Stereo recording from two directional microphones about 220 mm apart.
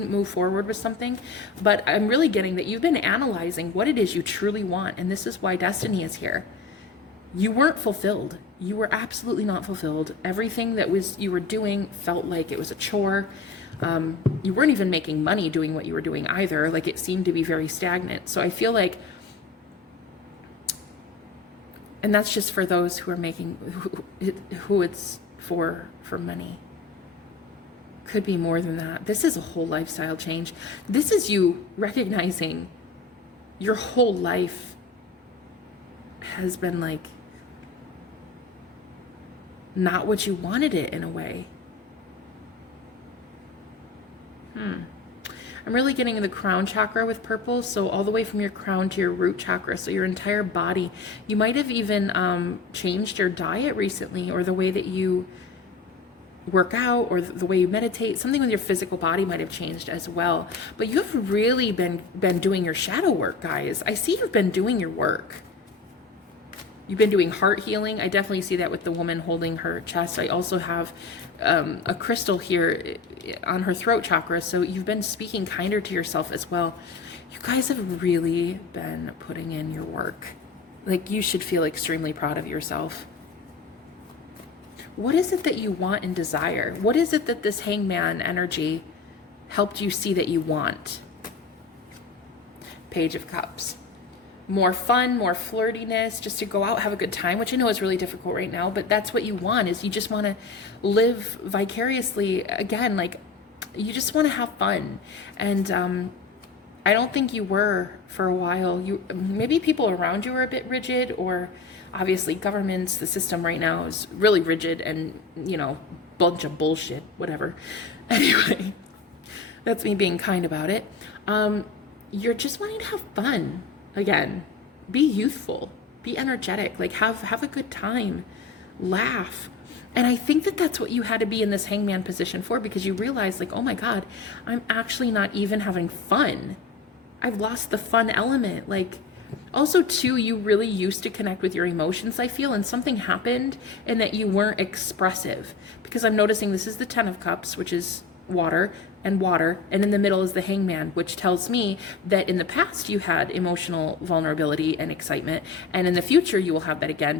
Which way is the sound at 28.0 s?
55° left (ahead or behind).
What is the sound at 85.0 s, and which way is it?
A woman's voice, 50° left (ahead or behind).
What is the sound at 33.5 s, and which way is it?
A woman's voice, 55° left (ahead or behind).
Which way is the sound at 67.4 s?
50° left (ahead or behind).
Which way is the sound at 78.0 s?
50° left (ahead or behind).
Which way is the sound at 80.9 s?
35° left (ahead or behind).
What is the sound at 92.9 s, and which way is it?
A woman's voice, 50° left (ahead or behind).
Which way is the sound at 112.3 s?
55° left (ahead or behind).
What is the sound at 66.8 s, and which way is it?
A woman's voice, 50° left (ahead or behind).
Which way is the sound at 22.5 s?
50° left (ahead or behind).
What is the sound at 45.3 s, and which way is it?
A woman's voice, 55° left (ahead or behind).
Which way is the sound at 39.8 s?
50° left (ahead or behind).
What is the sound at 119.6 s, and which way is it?
A woman's voice, 55° left (ahead or behind).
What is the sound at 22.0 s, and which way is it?
A woman's voice, 50° left (ahead or behind).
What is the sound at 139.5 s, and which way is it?
A woman's voice, 55° left (ahead or behind).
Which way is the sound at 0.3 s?
50° left (ahead or behind).